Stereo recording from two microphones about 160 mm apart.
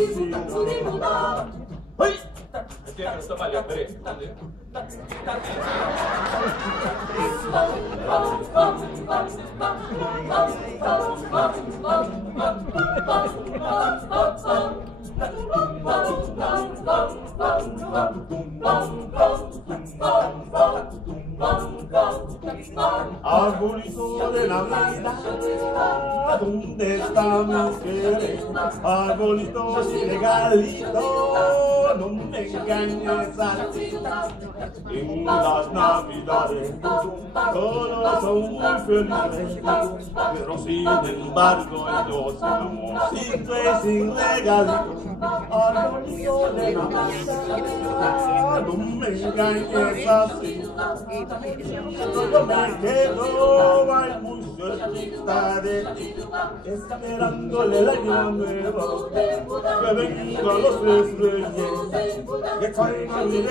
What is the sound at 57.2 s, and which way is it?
Speech, 30° left (ahead or behind).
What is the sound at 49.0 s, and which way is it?
Speech, 30° left (ahead or behind).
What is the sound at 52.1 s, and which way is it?
Speech, 30° left (ahead or behind).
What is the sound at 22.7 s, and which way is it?
Speech, 30° left (ahead or behind).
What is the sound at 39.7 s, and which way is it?
Speech, 25° left (ahead or behind).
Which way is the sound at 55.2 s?
30° left (ahead or behind).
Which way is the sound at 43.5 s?
25° left (ahead or behind).